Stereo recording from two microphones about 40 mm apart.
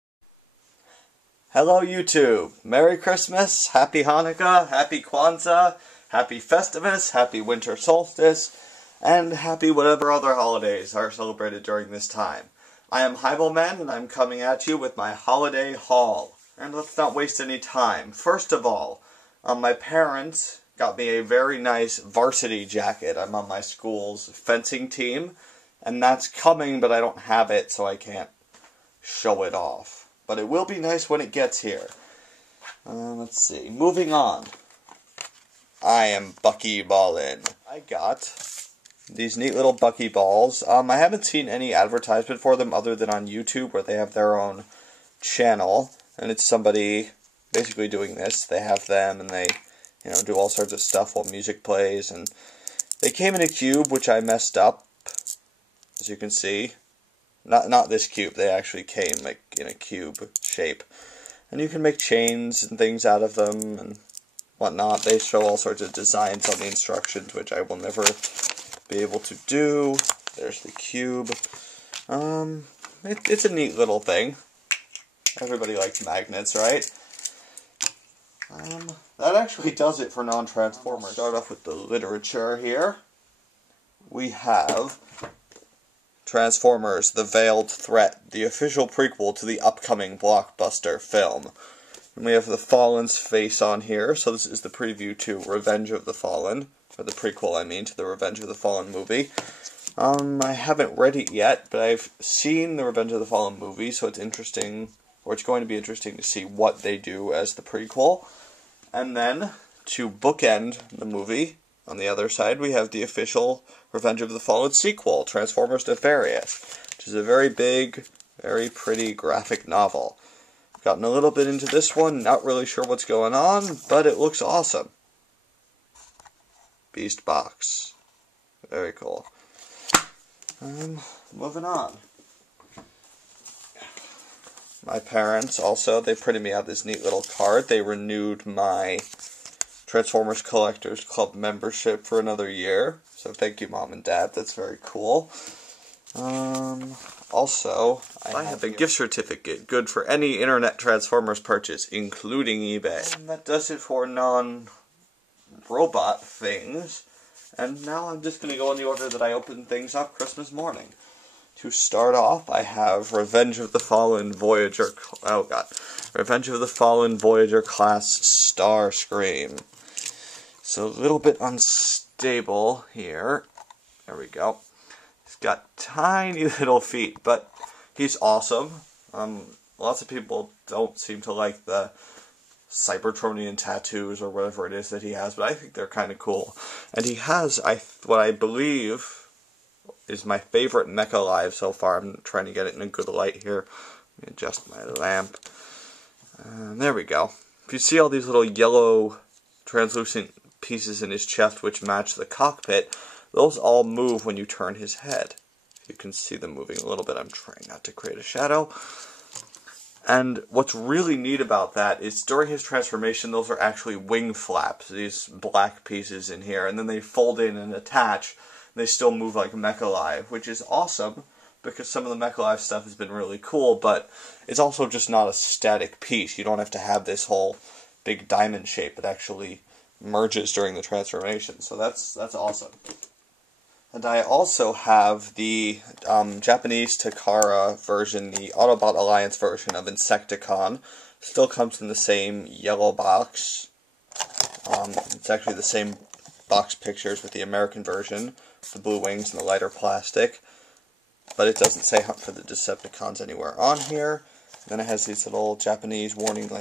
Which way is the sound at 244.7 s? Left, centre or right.
Centre.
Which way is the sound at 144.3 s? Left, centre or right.
Left.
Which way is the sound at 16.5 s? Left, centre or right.
Left.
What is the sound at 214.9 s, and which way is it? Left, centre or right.
Speech, left.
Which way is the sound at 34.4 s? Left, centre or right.
Left.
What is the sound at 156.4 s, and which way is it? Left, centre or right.
Speech, left.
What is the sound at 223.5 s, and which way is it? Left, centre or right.
Speech, left.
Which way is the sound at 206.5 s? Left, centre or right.
Centre.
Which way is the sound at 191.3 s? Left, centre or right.
Left.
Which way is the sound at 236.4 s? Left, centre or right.
Left.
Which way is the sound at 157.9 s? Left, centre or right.
Left.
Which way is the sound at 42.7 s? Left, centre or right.
Left.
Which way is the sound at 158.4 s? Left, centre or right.
Left.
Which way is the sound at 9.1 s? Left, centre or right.
Left.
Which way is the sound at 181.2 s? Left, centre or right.
Left.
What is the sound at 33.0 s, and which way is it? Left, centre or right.
Speech, left.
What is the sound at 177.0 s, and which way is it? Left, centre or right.
Speech, centre.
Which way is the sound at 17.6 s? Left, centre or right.
Left.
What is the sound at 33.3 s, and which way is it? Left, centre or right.
Speech, left.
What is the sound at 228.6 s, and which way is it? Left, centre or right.
Speech, left.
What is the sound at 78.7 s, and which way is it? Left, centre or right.
Speech, left.